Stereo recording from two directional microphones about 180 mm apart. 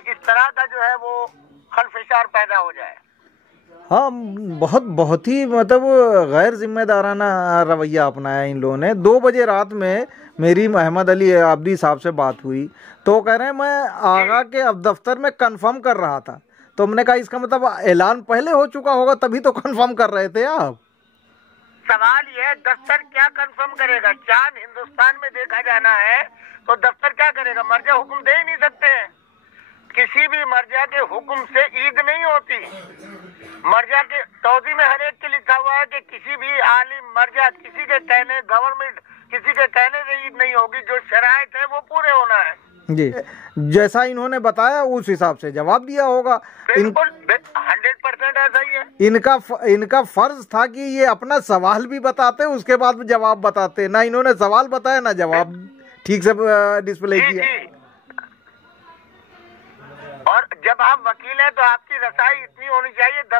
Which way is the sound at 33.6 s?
50° left (ahead or behind).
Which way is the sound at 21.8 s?
50° left (ahead or behind).